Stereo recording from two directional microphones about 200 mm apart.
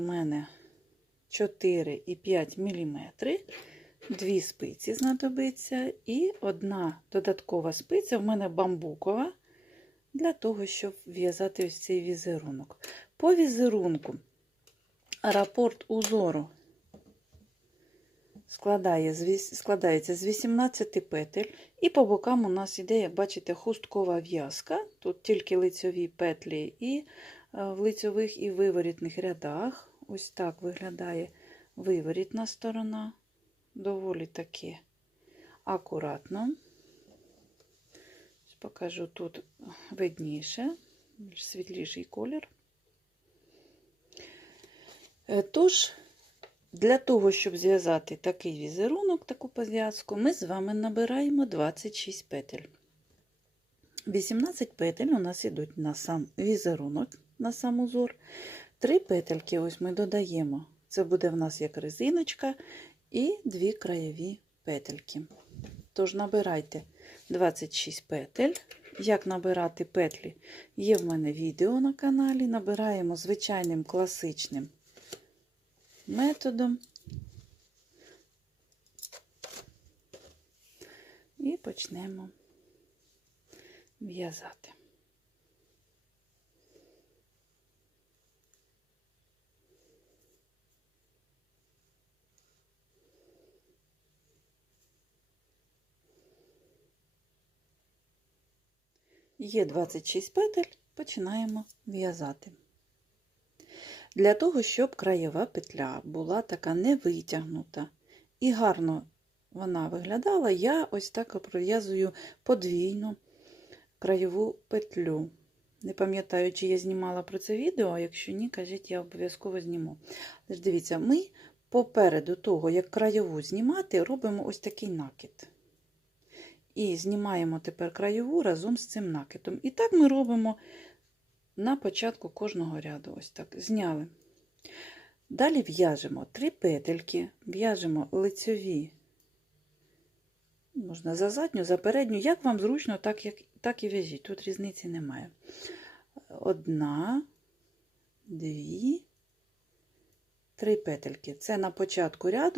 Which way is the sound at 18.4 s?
10° right (ahead or behind).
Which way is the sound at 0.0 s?
5° right (ahead or behind).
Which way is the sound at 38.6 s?
5° right (ahead or behind).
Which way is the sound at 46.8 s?
15° right (ahead or behind).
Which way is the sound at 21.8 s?
5° right (ahead or behind).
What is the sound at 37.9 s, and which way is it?
Whispering, 10° right (ahead or behind).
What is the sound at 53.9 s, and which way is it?
Speech, 10° right (ahead or behind).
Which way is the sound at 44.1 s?
10° right (ahead or behind).